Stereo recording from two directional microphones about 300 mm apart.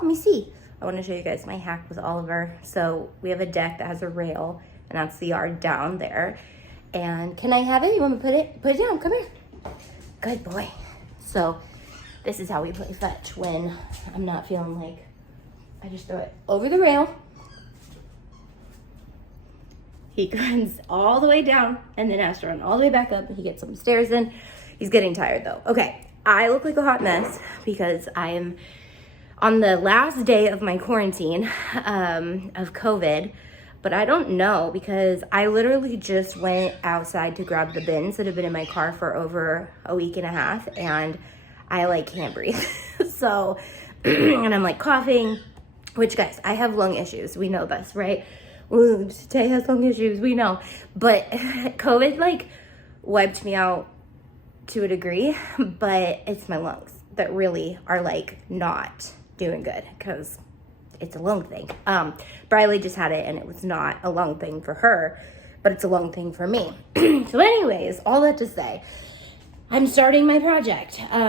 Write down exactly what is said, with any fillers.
let me see. I want to show you guys my hack with Oliver. So we have a deck that has a rail, and that's the yard down there. And can I have it? You want me to put it? Put it down. Come here. Good boy. So this is how we play fetch when I'm not feeling like. I just throw it over the rail. He runs all the way down and then has to run all the way back up. He gets some stairs in. He's getting tired though. Okay, I look like a hot mess because I am on the last day of my quarantine um, of COVID, but I don't know because I literally just went outside to grab the bins that have been in my car for over a week and a half, and I like can't breathe. So, and I'm like coughing, which guys, I have lung issues. We know this, right? Ooh, Tay has lung issues, we know. But COVID like wiped me out to a degree, but it's my lungs that really are like not doing good because it's a lung thing. Um, Briley just had it and it was not a lung thing for her, but it's a lung thing for me. So anyways, all that to say, I'm starting my project. Um,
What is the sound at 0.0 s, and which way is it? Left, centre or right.
A woman's voice, centre.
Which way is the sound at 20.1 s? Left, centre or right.
Right.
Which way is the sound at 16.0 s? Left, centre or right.
Centre.